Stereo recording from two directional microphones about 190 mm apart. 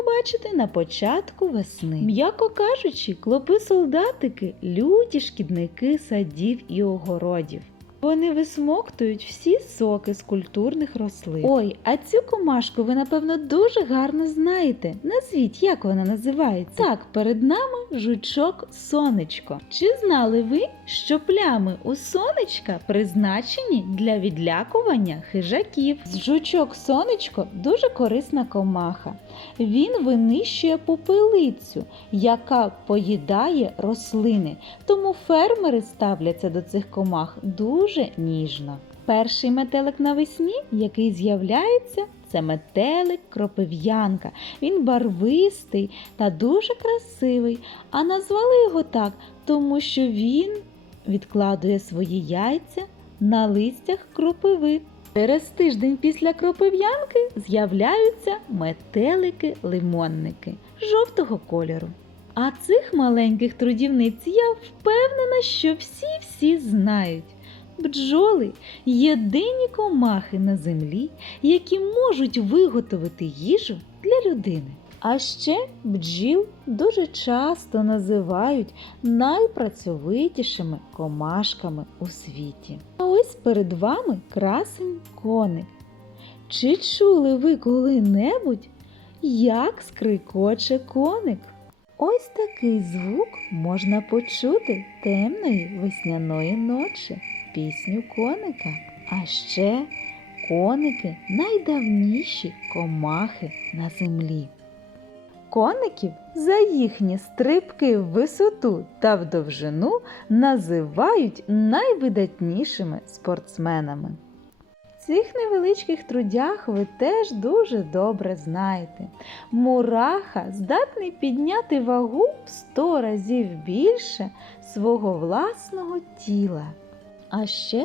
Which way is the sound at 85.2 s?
30° left (ahead or behind).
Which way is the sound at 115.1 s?
15° left (ahead or behind).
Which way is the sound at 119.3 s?
Centre (ahead or behind).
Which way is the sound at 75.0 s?
20° left (ahead or behind).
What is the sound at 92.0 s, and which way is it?
Speech, 20° left (ahead or behind).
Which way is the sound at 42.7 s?
35° left (ahead or behind).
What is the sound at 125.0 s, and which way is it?
A woman's voice, 5° right (ahead or behind).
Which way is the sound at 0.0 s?
35° left (ahead or behind).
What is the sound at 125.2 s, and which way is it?
Speech, 10° left (ahead or behind).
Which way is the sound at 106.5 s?
15° left (ahead or behind).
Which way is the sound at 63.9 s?
35° left (ahead or behind).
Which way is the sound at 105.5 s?
15° left (ahead or behind).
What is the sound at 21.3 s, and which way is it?
Speech, 40° left (ahead or behind).